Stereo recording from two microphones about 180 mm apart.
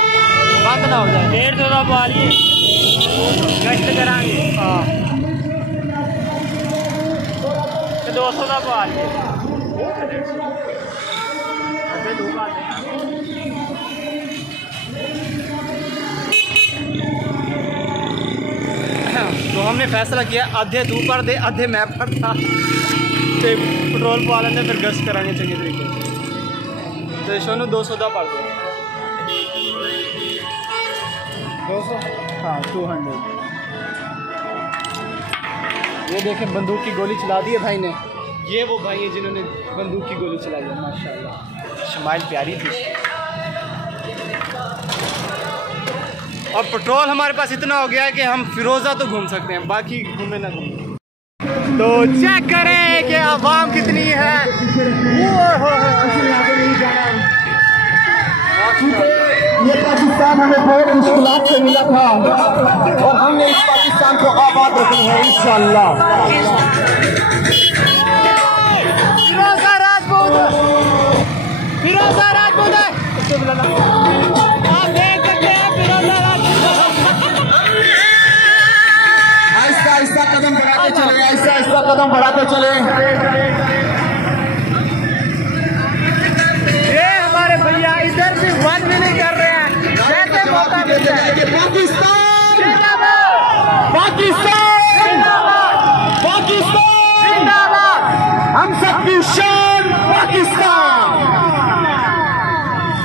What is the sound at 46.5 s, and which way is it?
A man's voice, 5° right (ahead or behind).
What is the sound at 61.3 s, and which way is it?
Music, 25° left (ahead or behind).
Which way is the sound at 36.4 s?
Centre (ahead or behind).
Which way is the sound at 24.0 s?
10° right (ahead or behind).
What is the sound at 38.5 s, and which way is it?
Speech, 50° right (ahead or behind).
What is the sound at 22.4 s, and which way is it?
Music, 50° left (ahead or behind).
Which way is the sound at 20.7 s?
10° right (ahead or behind).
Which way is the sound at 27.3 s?
10° right (ahead or behind).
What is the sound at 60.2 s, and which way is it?
A man's voice, 5° left (ahead or behind).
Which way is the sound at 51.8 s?
5° right (ahead or behind).